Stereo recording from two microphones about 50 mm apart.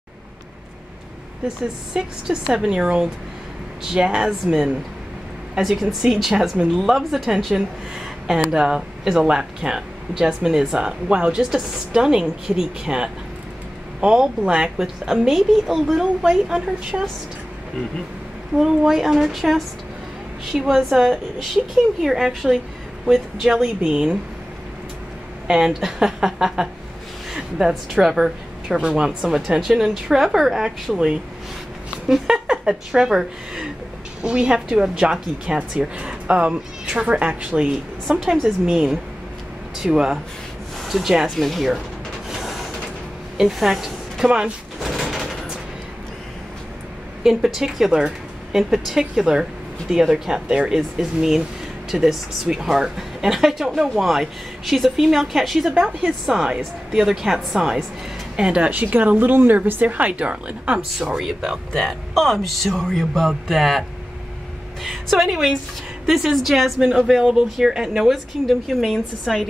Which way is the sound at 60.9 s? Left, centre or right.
Centre.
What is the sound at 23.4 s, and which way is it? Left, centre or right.
Speech, centre.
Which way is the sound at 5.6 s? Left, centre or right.
Centre.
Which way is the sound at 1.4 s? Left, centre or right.
Centre.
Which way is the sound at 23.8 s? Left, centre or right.
Right.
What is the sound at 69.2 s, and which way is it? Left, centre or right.
A woman's voice, centre.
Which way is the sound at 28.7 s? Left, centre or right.
Centre.